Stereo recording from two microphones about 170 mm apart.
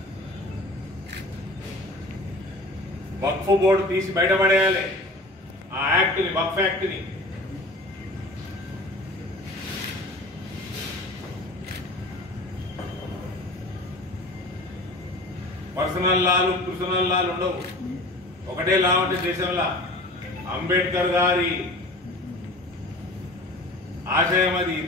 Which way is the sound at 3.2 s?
15° right (ahead or behind).